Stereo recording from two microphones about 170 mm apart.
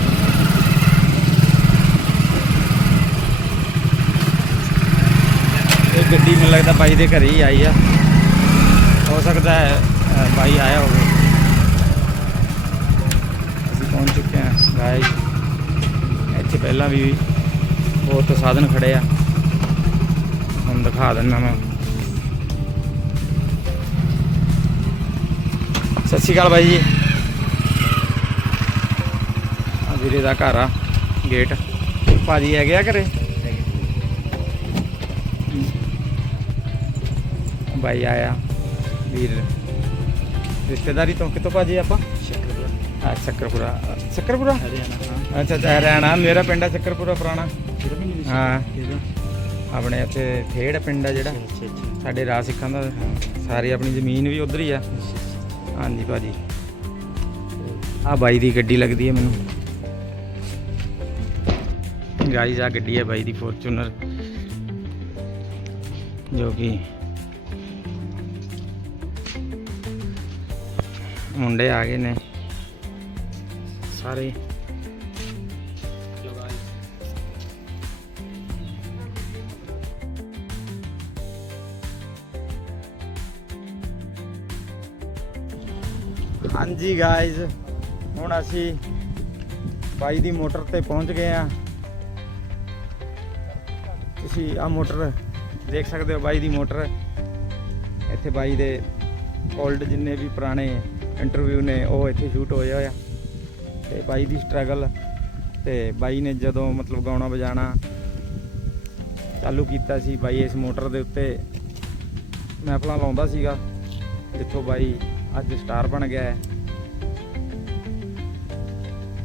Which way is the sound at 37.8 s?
10° right (ahead or behind).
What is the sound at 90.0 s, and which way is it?
Speech, 15° left (ahead or behind).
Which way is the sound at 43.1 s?
5° right (ahead or behind).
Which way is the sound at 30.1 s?
5° right (ahead or behind).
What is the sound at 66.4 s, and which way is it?
Speech, 40° left (ahead or behind).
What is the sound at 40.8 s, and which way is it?
Speech, 5° right (ahead or behind).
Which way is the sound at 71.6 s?
20° left (ahead or behind).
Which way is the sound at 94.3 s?
15° left (ahead or behind).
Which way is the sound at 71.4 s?
15° left (ahead or behind).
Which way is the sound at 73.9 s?
5° left (ahead or behind).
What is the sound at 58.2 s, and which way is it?
Speech, 10° left (ahead or behind).